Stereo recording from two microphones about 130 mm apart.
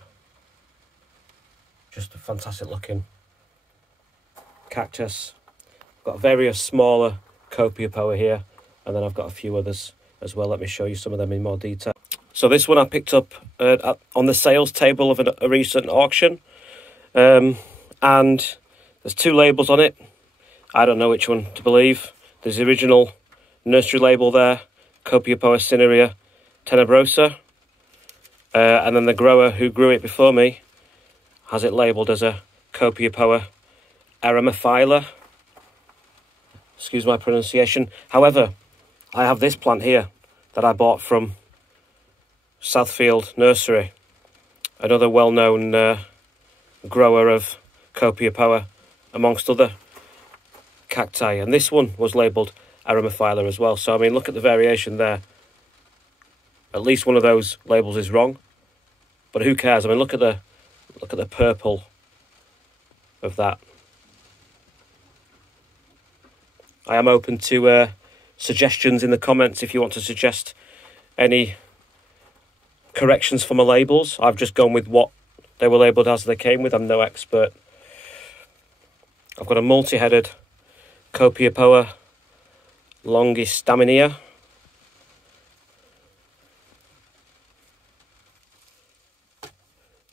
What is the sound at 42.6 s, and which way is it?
Speech, 10° right (ahead or behind).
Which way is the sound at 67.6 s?
25° right (ahead or behind).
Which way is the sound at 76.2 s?
10° left (ahead or behind).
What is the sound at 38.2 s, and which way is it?
Speech, 25° right (ahead or behind).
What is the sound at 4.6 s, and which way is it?
Speech, centre (ahead or behind).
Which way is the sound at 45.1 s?
10° right (ahead or behind).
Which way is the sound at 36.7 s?
40° right (ahead or behind).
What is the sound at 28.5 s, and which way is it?
Speech, 10° right (ahead or behind).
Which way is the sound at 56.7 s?
5° right (ahead or behind).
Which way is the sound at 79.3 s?
20° right (ahead or behind).